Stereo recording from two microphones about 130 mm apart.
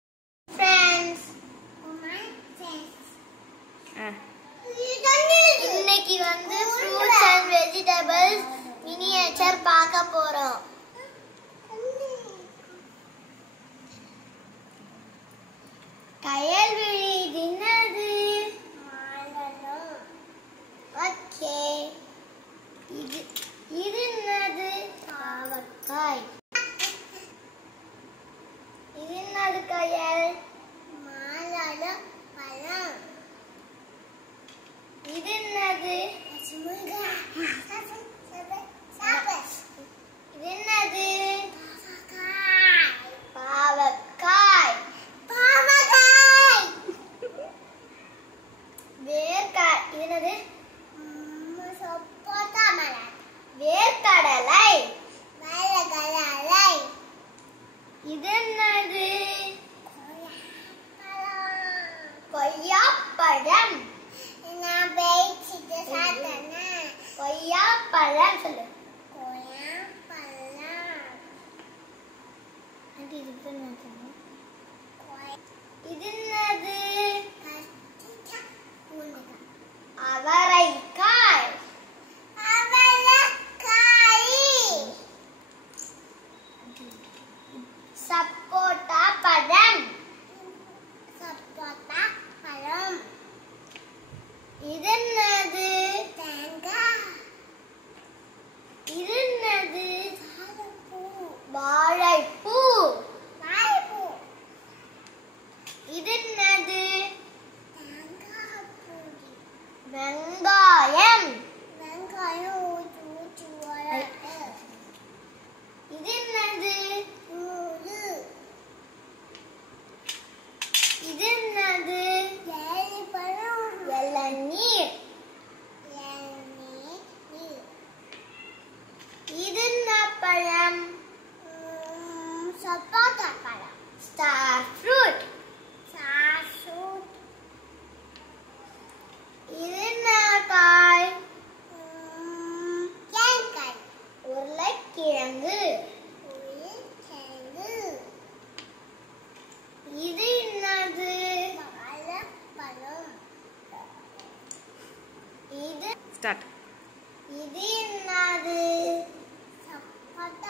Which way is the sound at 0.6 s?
15° right (ahead or behind).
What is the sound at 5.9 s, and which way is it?
Child singing, centre (ahead or behind).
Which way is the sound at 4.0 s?
10° right (ahead or behind).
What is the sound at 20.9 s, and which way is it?
Child singing, 10° right (ahead or behind).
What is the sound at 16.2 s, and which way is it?
Babbling, 5° right (ahead or behind).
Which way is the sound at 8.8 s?
Centre (ahead or behind).